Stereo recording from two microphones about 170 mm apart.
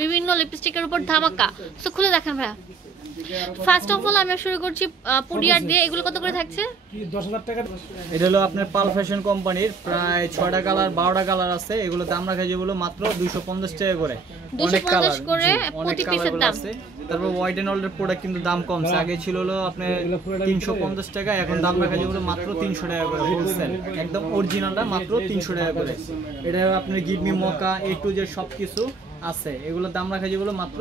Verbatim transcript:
বিভিন্ন লিপস্টিকের উপর ধামাকা। সো খুলে দেখেন ভাইয়া। ফার্স্ট অফ অল আমরা শুরু করছি পুডিয়ার দিয়ে। এগুলো কত করে থাকছে? দশ হাজার টাকা। এটা হলো আপনার পাল ফ্যাশন কোম্পানির, প্রায় ছয়টা কালার বারোটা কালার আছে। এগুলো দাম রাখা যেগুলো মাত্র দুইশো পঞ্চাশ টাকা করে। অনেক কালার করে প্রতি পিসের দাম। তারপর হোয়াইট এন্ড অল্ডের প্রোডাক্ট কিন্তু দাম কমছে, আগে ছিল হলো আপনার তিনশো পঞ্চাশ টাকা, এখন দাম রাখা যেগুলো মাত্র তিনশো টাকা করে হোলসেল। একদম অরিজিনালটা মাত্র তিনশো টাকা করে। এটা আপনার give me মকা A to Z সবকিছু আছে, এগুলোর দাম রাখা যেগুলো মাত্র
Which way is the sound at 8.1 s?
20° right (ahead or behind).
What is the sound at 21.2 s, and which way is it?
Speech, 10° right (ahead or behind).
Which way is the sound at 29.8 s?
5° right (ahead or behind).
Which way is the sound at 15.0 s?
20° left (ahead or behind).